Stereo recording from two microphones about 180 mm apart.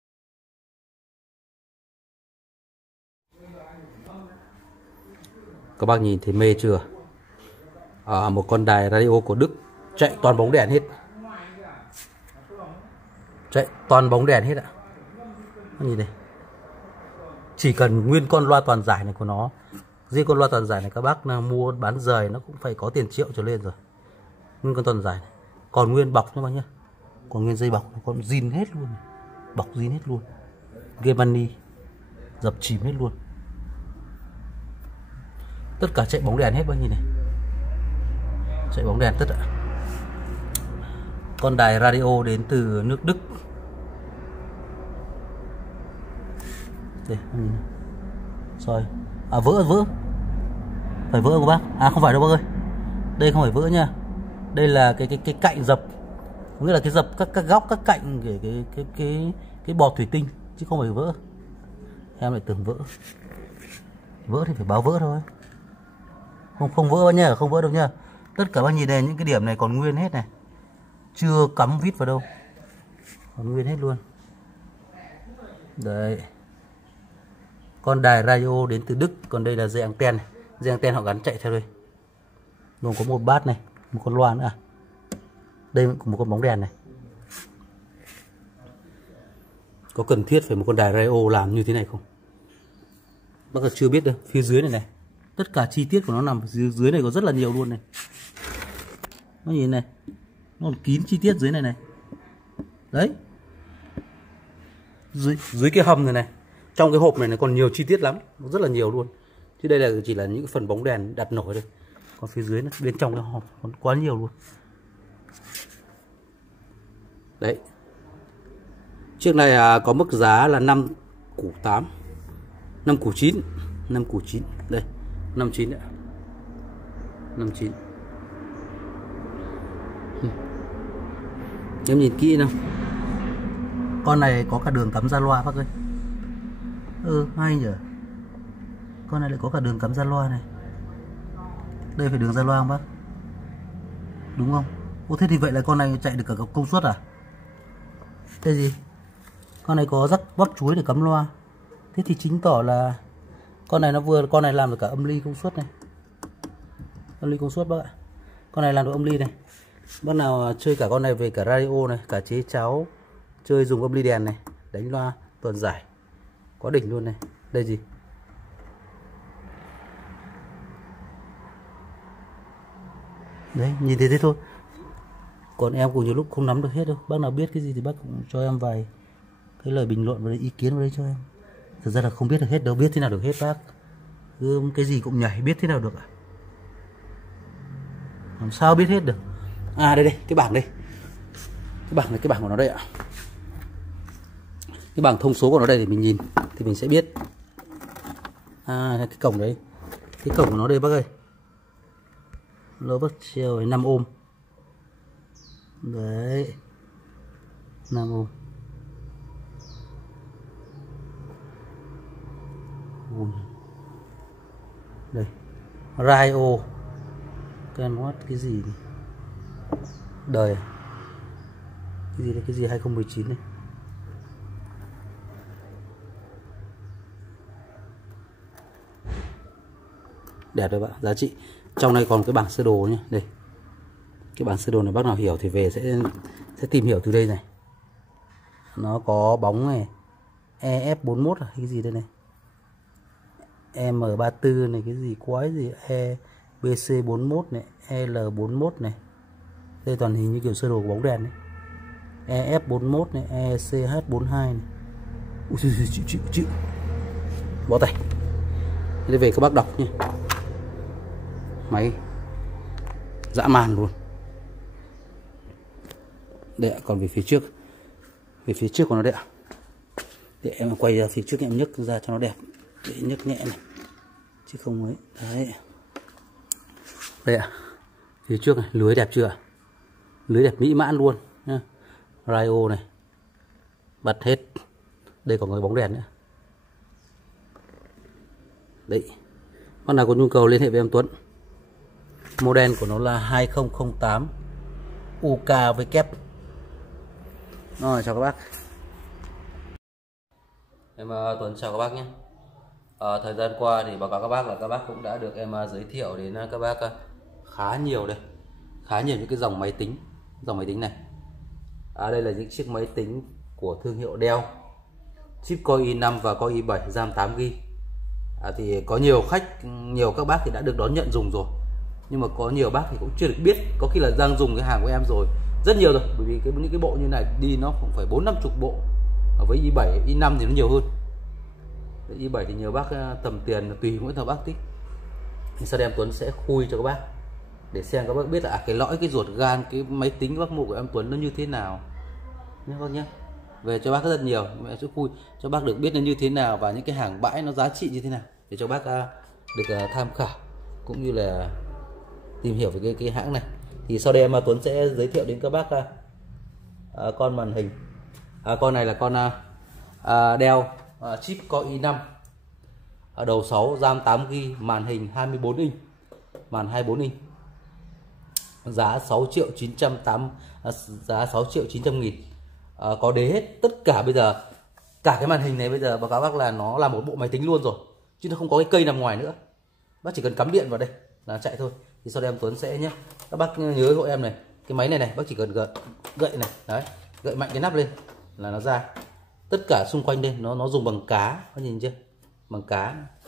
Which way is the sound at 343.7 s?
25° right (ahead or behind).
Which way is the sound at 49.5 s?
30° right (ahead or behind).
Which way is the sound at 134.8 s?
20° right (ahead or behind).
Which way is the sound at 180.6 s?
20° right (ahead or behind).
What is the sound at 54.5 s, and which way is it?
A man's voice, 25° right (ahead or behind).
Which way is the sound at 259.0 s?
30° right (ahead or behind).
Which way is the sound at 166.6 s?
20° right (ahead or behind).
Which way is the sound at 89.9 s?
35° right (ahead or behind).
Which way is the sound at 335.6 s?
15° right (ahead or behind).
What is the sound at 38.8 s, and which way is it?
Speech, 25° right (ahead or behind).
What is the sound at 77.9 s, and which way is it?
Speech, 20° right (ahead or behind).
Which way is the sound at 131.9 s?
40° right (ahead or behind).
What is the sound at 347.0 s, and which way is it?
Speech, 35° right (ahead or behind).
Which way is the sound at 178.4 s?
20° right (ahead or behind).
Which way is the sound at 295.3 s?
30° right (ahead or behind).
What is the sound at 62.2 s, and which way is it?
A man's voice, 30° right (ahead or behind).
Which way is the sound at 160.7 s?
20° right (ahead or behind).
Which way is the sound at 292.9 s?
35° right (ahead or behind).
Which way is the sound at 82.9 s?
Centre (ahead or behind).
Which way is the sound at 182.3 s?
30° right (ahead or behind).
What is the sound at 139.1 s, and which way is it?
Speech, 5° right (ahead or behind).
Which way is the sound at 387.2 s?
20° right (ahead or behind).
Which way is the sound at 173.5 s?
15° right (ahead or behind).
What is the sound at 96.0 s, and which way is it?
A man's voice, 15° right (ahead or behind).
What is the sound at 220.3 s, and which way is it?
Speech, 20° right (ahead or behind).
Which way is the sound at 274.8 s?
50° right (ahead or behind).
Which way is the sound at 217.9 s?
20° right (ahead or behind).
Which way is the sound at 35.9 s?
20° right (ahead or behind).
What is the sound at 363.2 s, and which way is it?
Speech, 35° right (ahead or behind).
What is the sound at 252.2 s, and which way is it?
A man's voice, 20° right (ahead or behind).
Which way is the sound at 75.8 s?
15° right (ahead or behind).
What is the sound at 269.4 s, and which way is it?
Walk, 10° left (ahead or behind).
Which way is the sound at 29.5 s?
25° right (ahead or behind).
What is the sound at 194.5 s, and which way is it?
Speech, 30° right (ahead or behind).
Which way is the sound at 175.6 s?
35° right (ahead or behind).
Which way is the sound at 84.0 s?
35° right (ahead or behind).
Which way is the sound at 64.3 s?
15° right (ahead or behind).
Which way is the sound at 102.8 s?
Centre (ahead or behind).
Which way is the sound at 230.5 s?
30° right (ahead or behind).